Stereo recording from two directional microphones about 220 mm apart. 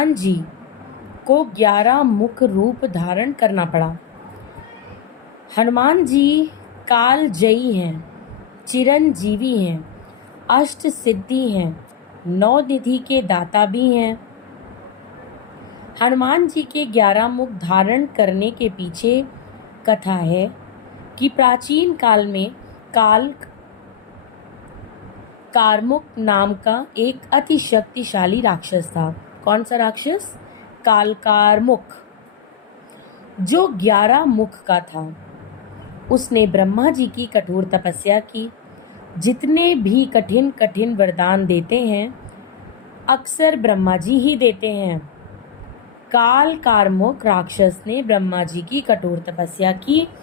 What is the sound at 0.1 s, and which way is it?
A woman's voice, 15° left (ahead or behind).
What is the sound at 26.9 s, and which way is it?
A woman's voice, 10° right (ahead or behind).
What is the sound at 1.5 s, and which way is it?
A woman's voice, 15° left (ahead or behind).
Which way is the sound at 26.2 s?
15° left (ahead or behind).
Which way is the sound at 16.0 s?
20° left (ahead or behind).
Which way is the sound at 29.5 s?
20° left (ahead or behind).